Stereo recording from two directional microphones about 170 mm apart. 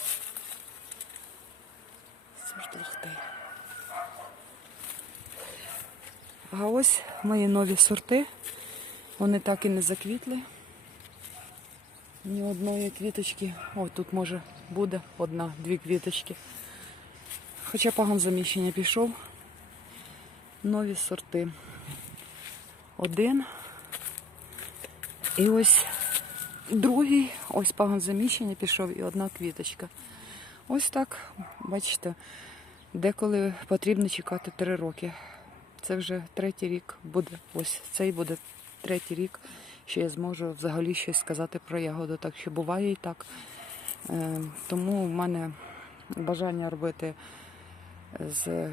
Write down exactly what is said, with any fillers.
Сорти. А ось мої нові сорти. Вони так і не заквітли. Ні одної квіточки. О, тут може буде одна-дві квіточки. Хоча пагон заміщення пішов. Нові сорти. Один. І ось другий. Ось пагон заміщення пішов і одна квіточка. Ось так, бачите, деколи потрібно чекати три роки. Це вже третій рік буде. Ось цей буде третій рік, що я зможу взагалі щось сказати про ягоду. Так що буває і так. Тому в мене бажання робити з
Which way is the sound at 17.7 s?
20° right (ahead or behind).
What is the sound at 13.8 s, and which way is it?
Speech, 15° right (ahead or behind).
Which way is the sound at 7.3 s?
25° right (ahead or behind).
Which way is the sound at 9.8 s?
35° right (ahead or behind).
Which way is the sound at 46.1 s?
20° left (ahead or behind).